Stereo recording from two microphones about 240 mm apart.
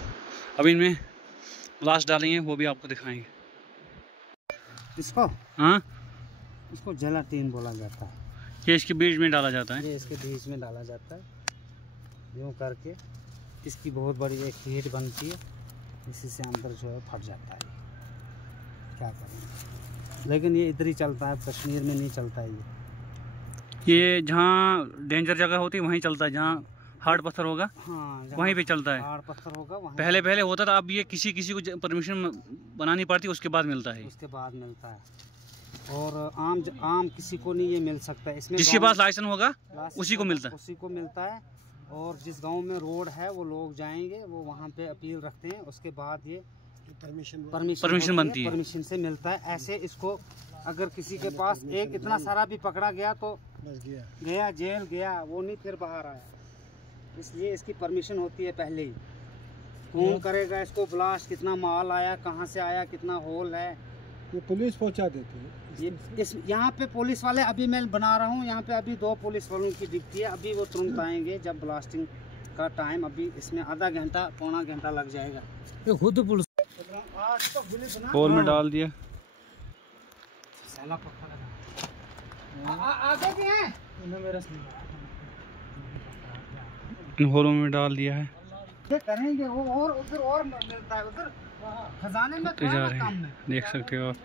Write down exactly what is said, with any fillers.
अब इनमें लास्ट डालेंगे, वो भी आपको दिखाएंगे। इसको हाँ इसको जेलाटिन बोला जाता है। ये इसके बीज में डाला जाता है, ये इसके बीज में डाला जाता है। यूँ करके इसकी बहुत बड़ी एक हीट बनती है, इसी से अंदर जो है फट जाता है। क्या करें, लेकिन ये इधर ही चलता है, कश्मीर में नहीं चलता है। ये ये जहाँ डेंजर जगह होती है वहीं चलता है, जहाँ हार्ड पत्थर होगा हाँ, वहीं पे चलता है। हार्ड पत्थर होगा वहीं पहले पहले होता था, अब ये किसी किसी को परमिशन बनानी पड़ती है, उसके बाद मिलता है। उसके बाद मिलता है, और आम आम किसी को नहीं ये मिल सकता है। इसमें जिसके पास लाइसेंस होगा उसी को मिलता है, उसी को मिलता है। और जिस गांव में रोड है वो लोग जाएंगे, वो वहाँ पे अपील रखते हैं, उसके बाद ये परमिशन परमिशन बनती है, परमिशन से मिलता है। ऐसे इसको अगर किसी के पास एक इतना सारा भी पकड़ा गया तो गया, गया जेल गया, वो नहीं फिर बाहर आया। इसलिए इसकी परमिशन होती है पहले ही। कौन करेगा इसको ब्लास्ट, कितना माल आया, कहाँ से आया, कितना होल है, ये पुलिस पहुंचा देती है। ये इस यहाँ पे पुलिस वाले, अभी मैं बना रहा हूँ यहाँ पे, अभी दो पुलिस वालों की ड्यूटी है। अभी वो तुरंत आएंगे जब ब्लास्टिंग का टाइम, अभी इसमें आधा घंटा पौना घंटा लग जाएगा। ये खुद पुलिस आज तो पुलिस ना होल में डाल दिया। साला आगे भी है, इन होलों में डाल दिया है। करेंगे वो, और उधर और मिलता है, उधर खजाने में काम है, देख सकते हो आप।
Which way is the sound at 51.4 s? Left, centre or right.
Left.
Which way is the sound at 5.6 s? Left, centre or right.
Centre.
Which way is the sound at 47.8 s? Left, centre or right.
Centre.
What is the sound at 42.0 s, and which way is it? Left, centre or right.
Speech, left.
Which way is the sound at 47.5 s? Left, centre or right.
Left.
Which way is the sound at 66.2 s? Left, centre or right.
Left.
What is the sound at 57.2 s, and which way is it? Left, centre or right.
Speech, left.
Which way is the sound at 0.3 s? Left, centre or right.
Centre.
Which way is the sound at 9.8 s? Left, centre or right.
Centre.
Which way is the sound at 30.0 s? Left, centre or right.
Centre.